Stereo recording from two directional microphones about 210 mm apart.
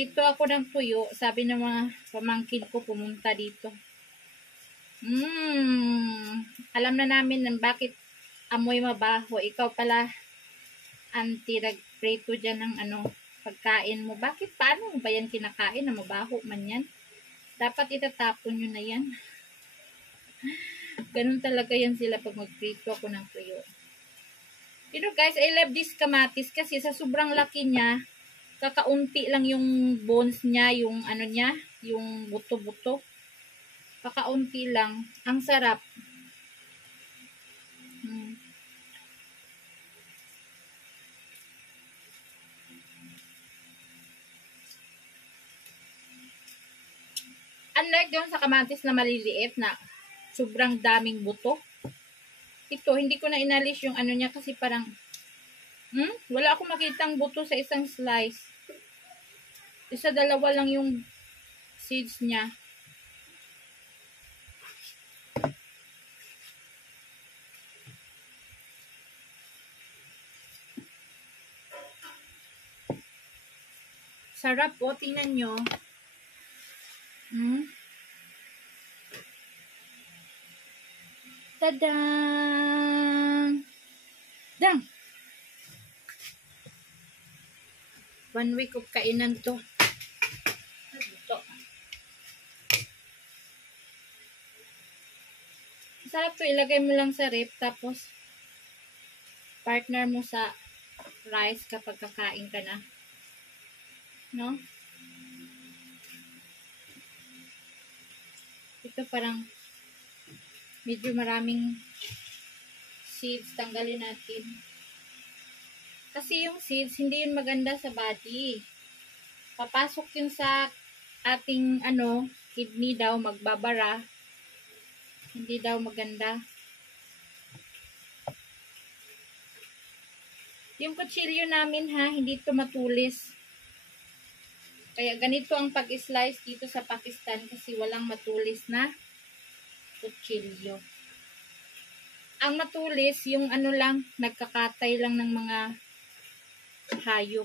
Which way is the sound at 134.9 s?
5° right (ahead or behind).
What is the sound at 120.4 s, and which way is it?
Speech, centre (ahead or behind).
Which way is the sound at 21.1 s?
Centre (ahead or behind).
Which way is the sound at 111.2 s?
10° right (ahead or behind).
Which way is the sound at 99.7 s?
Centre (ahead or behind).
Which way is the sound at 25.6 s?
Centre (ahead or behind).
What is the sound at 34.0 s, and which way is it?
A woman's voice, centre (ahead or behind).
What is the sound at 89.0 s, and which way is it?
A woman's voice, 20° right (ahead or behind).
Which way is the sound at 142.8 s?
10° right (ahead or behind).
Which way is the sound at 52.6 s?
Centre (ahead or behind).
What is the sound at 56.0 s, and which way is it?
A woman's voice, centre (ahead or behind).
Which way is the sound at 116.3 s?
10° right (ahead or behind).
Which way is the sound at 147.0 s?
10° right (ahead or behind).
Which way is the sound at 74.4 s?
5° right (ahead or behind).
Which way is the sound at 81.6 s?
40° right (ahead or behind).